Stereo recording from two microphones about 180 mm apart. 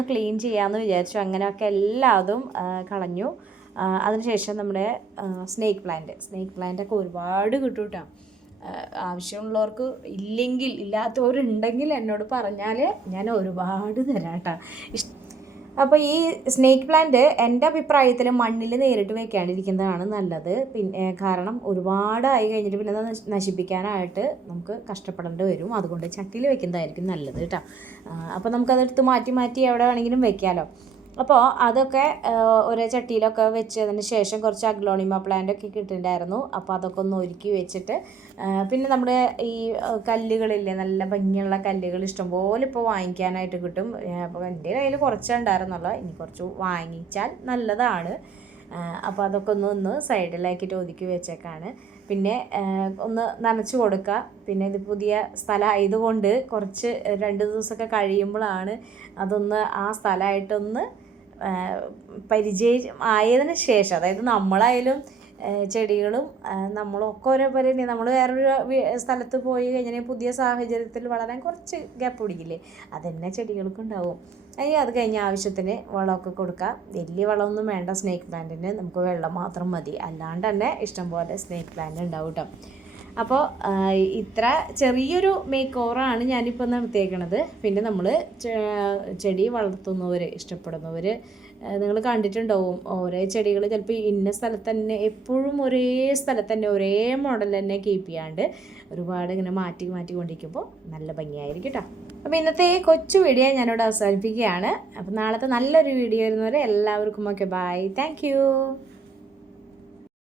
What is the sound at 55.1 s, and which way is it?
A woman's voice, 5° left (ahead or behind).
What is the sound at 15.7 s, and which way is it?
A woman's voice, 15° right (ahead or behind).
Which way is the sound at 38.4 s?
10° right (ahead or behind).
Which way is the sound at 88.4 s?
Centre (ahead or behind).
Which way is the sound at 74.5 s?
Centre (ahead or behind).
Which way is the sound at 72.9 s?
Centre (ahead or behind).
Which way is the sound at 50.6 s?
5° right (ahead or behind).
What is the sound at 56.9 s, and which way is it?
A woman's voice, 5° left (ahead or behind).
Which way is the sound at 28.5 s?
10° right (ahead or behind).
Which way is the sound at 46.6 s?
5° left (ahead or behind).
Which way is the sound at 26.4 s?
15° left (ahead or behind).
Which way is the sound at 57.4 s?
5° right (ahead or behind).